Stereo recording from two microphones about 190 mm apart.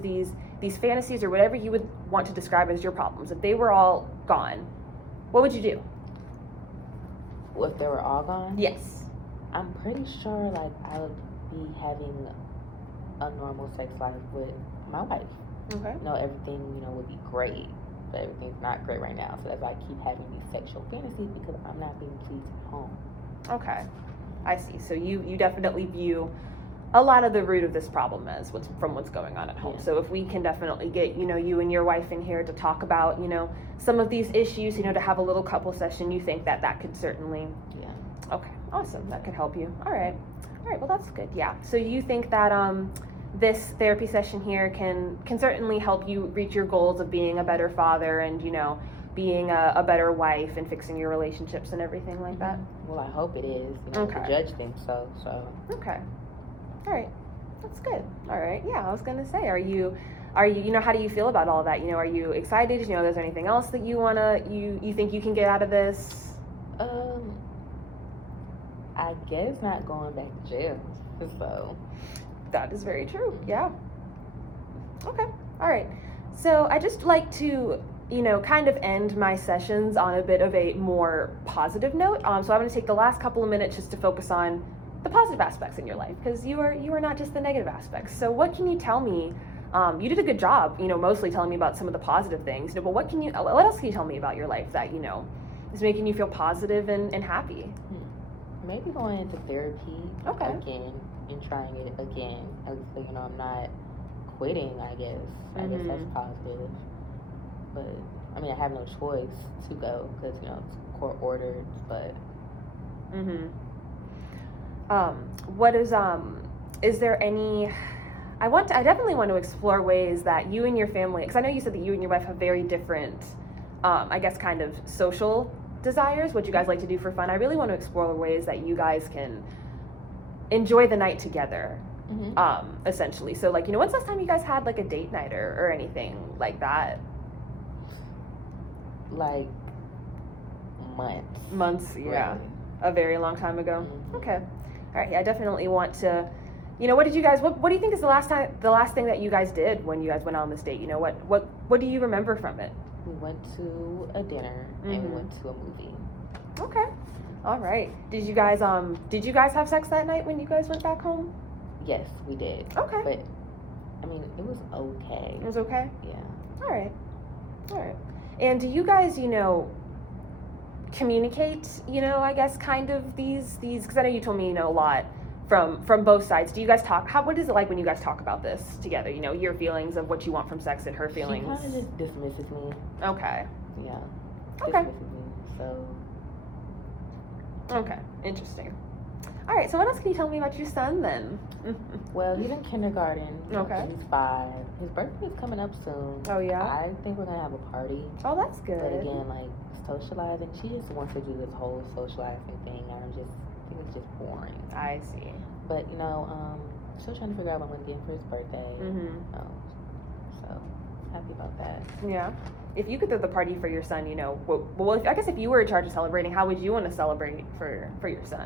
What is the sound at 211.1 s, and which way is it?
Speech, 20° left (ahead or behind).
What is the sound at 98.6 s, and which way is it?
A woman's voice, 20° left (ahead or behind).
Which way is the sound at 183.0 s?
10° right (ahead or behind).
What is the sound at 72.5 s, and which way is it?
A woman's voice, 10° right (ahead or behind).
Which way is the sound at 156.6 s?
20° right (ahead or behind).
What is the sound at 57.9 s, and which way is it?
A woman's voice, 10° right (ahead or behind).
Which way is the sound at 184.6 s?
10° right (ahead or behind).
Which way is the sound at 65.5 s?
15° right (ahead or behind).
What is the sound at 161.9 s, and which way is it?
Speech, 25° left (ahead or behind).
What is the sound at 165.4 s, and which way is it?
A woman's voice, 10° right (ahead or behind).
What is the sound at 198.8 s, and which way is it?
Speech, 25° left (ahead or behind).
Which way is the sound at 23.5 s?
10° right (ahead or behind).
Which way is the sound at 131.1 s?
10° right (ahead or behind).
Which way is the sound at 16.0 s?
25° left (ahead or behind).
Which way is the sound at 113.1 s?
10° right (ahead or behind).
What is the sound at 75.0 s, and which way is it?
A woman's voice, 10° right (ahead or behind).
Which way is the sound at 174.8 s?
15° right (ahead or behind).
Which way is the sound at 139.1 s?
25° left (ahead or behind).